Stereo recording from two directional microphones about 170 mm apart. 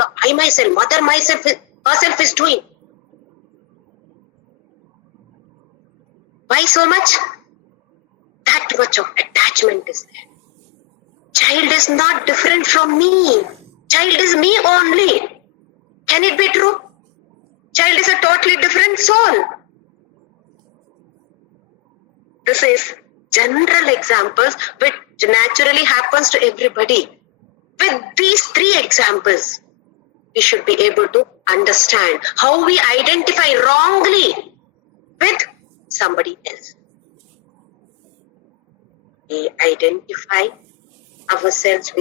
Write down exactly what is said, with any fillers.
I myself, mother myself, herself is doing. Why so much? That much of attachment is there. Child is not different from me. Child is me only. Can it be true? Child is a totally different soul. This is general examples which naturally happens to everybody. With these three examples, we should be able to understand how we identify wrongly with somebody else. We identify ourselves with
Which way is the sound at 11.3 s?
65° left (ahead or behind).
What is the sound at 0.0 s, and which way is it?
Speech, 65° left (ahead or behind).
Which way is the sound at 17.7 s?
65° left (ahead or behind).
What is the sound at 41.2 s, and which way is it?
Speech, 65° left (ahead or behind).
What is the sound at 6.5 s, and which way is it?
Speech, 65° left (ahead or behind).